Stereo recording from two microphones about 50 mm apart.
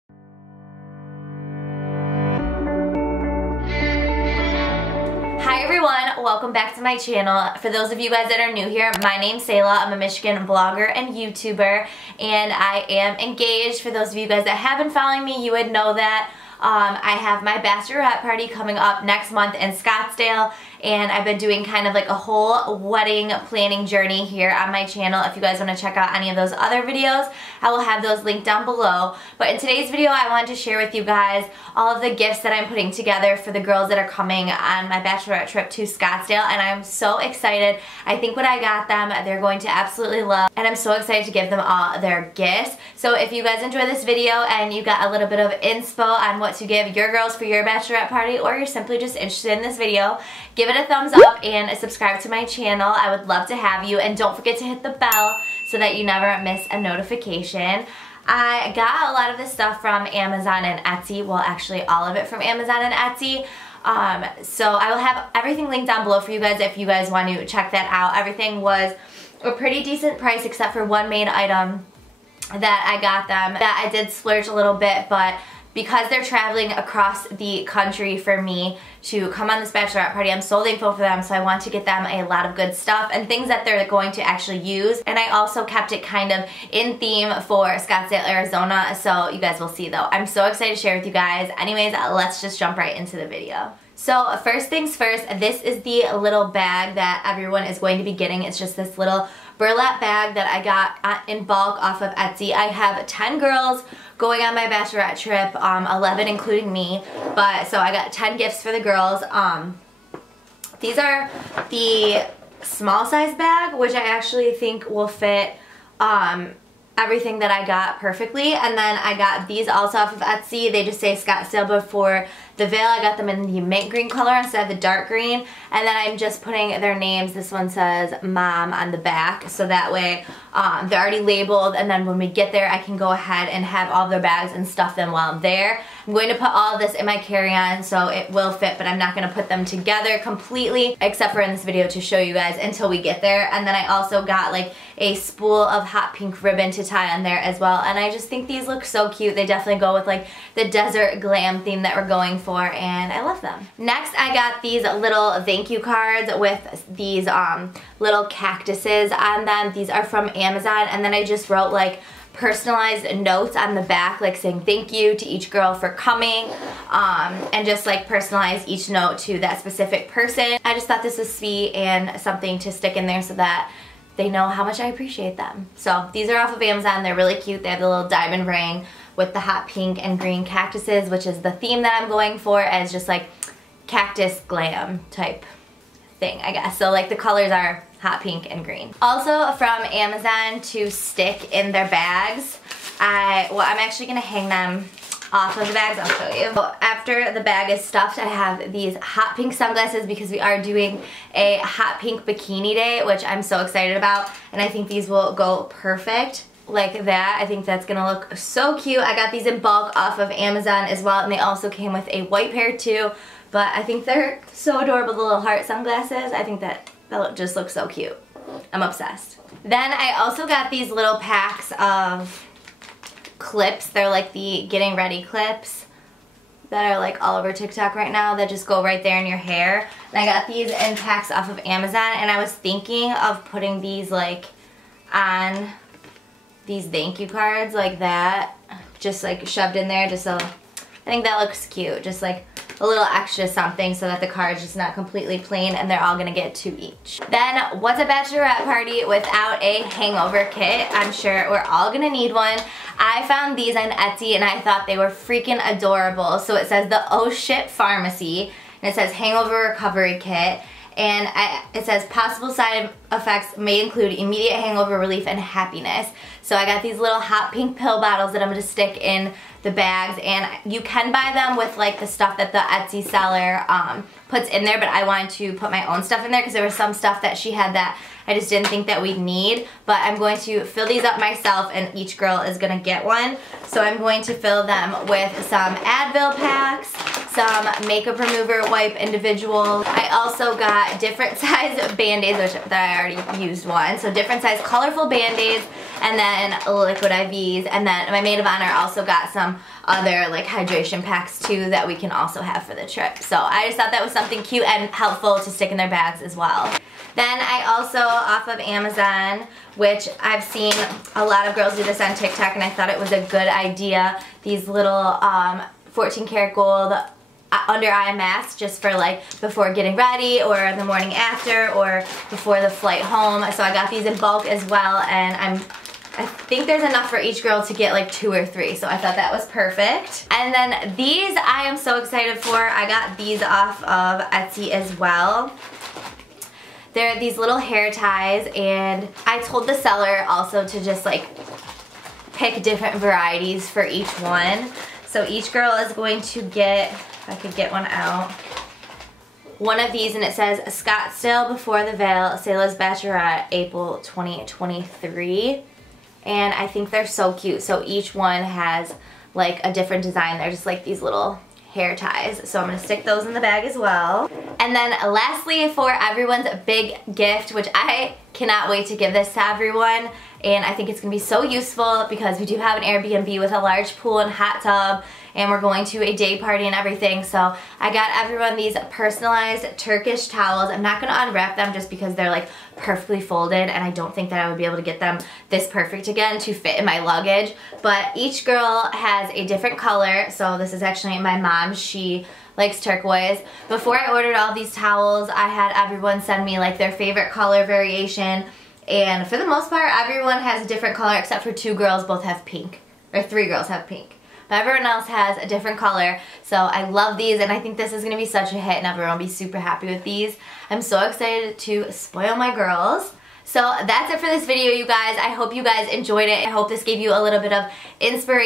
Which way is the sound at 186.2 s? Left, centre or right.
Centre.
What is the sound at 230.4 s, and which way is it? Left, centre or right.
Speech, centre.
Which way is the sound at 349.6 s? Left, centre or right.
Centre.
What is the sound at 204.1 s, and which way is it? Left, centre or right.
A woman's voice, centre.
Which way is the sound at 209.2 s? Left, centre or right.
Centre.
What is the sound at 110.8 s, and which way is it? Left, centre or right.
A woman's voice, centre.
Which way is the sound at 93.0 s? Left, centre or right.
Centre.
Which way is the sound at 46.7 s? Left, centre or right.
Centre.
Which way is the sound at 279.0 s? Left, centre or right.
Centre.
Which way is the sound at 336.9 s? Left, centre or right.
Centre.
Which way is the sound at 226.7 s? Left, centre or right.
Centre.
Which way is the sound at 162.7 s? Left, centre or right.
Centre.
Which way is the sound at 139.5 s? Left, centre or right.
Centre.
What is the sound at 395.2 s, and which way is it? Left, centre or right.
A woman's voice, centre.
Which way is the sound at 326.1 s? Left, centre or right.
Centre.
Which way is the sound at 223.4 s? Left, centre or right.
Centre.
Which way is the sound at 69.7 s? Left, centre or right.
Centre.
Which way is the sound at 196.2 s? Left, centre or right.
Centre.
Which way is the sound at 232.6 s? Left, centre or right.
Centre.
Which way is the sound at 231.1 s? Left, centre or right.
Centre.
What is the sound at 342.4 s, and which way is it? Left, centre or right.
Speech, centre.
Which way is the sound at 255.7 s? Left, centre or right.
Centre.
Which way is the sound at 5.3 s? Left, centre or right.
Centre.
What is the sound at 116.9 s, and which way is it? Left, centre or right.
A woman's voice, centre.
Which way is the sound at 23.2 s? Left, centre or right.
Centre.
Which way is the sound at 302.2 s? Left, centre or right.
Centre.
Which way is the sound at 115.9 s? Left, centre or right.
Centre.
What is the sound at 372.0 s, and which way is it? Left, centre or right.
A woman's voice, centre.